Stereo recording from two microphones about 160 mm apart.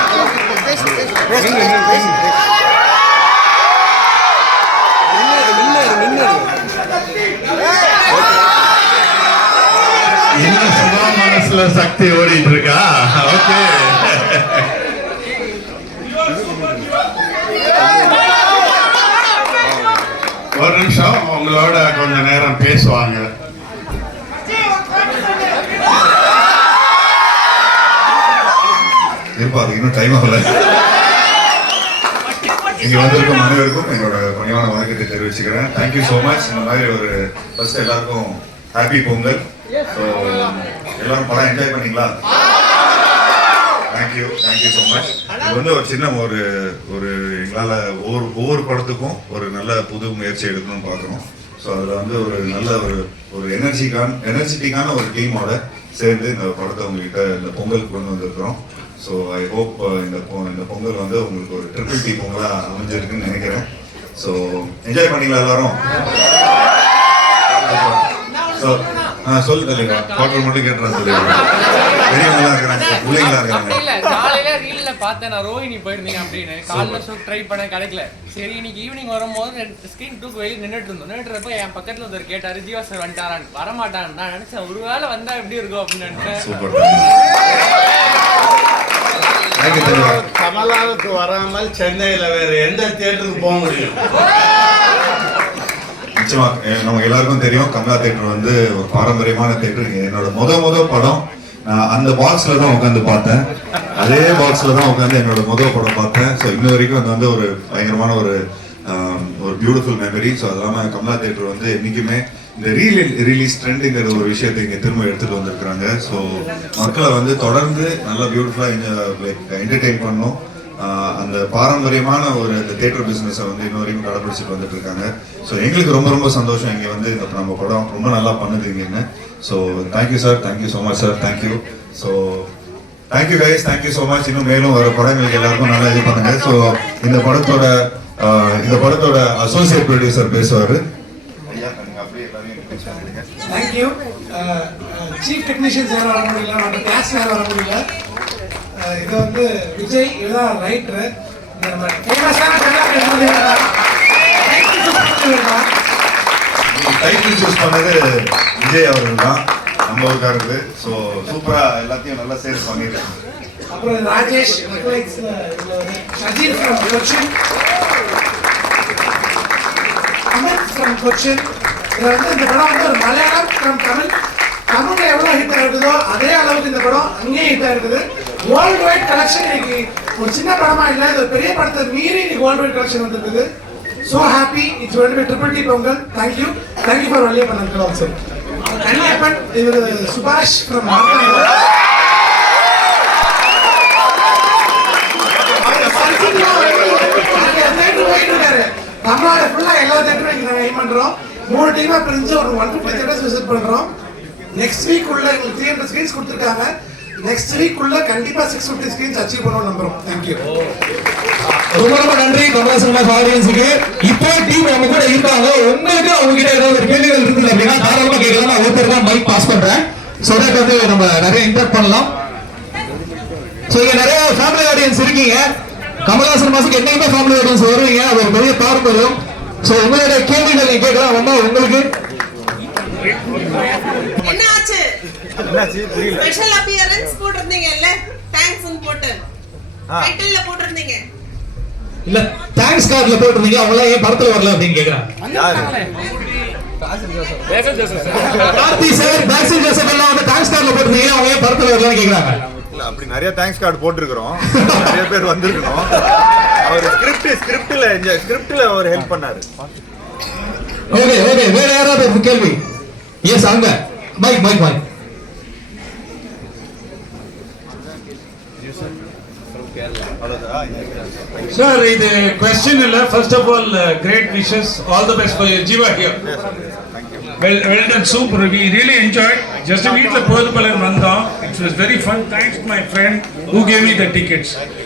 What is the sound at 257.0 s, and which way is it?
Speech, 10° left (ahead or behind).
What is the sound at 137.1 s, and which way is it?
A man's voice, 20° right (ahead or behind).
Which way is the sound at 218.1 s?
50° right (ahead or behind).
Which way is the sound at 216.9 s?
50° right (ahead or behind).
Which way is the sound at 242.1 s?
20° right (ahead or behind).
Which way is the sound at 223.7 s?
20° right (ahead or behind).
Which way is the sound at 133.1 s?
25° right (ahead or behind).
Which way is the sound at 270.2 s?
20° left (ahead or behind).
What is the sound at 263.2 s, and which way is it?
A man's voice, 20° right (ahead or behind).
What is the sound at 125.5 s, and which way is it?
A man's voice, 25° right (ahead or behind).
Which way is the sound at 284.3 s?
20° right (ahead or behind).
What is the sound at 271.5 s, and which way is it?
A man's voice, 20° right (ahead or behind).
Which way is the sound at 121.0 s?
25° right (ahead or behind).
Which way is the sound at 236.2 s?
25° right (ahead or behind).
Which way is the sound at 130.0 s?
25° right (ahead or behind).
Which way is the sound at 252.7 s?
10° left (ahead or behind).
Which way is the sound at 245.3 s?
15° left (ahead or behind).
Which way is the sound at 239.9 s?
20° right (ahead or behind).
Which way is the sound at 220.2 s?
25° right (ahead or behind).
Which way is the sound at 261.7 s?
25° right (ahead or behind).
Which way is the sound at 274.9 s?
20° right (ahead or behind).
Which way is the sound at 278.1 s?
10° right (ahead or behind).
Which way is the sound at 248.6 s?
15° right (ahead or behind).